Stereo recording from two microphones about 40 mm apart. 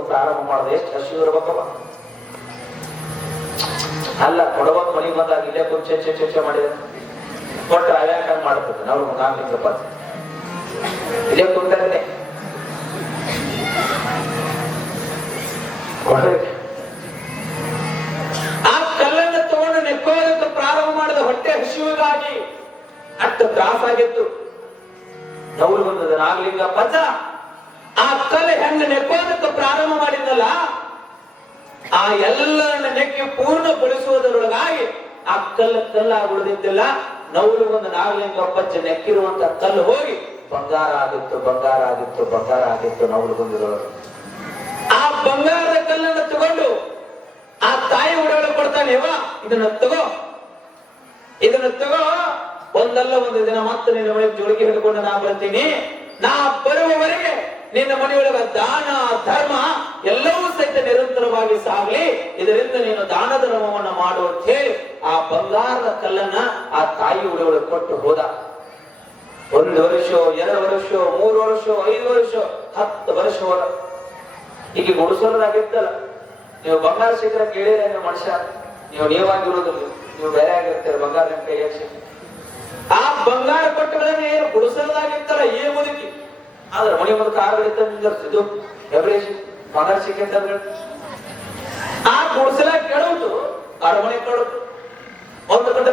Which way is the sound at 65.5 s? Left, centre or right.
Centre.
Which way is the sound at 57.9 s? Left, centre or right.
Centre.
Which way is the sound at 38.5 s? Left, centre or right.
Left.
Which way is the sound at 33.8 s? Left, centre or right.
Left.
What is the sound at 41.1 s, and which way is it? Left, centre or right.
A man's voice, centre.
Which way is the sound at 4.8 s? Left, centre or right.
Centre.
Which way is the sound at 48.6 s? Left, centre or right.
Left.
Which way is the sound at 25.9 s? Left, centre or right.
Centre.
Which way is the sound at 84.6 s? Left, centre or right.
Left.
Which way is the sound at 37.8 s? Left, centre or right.
Left.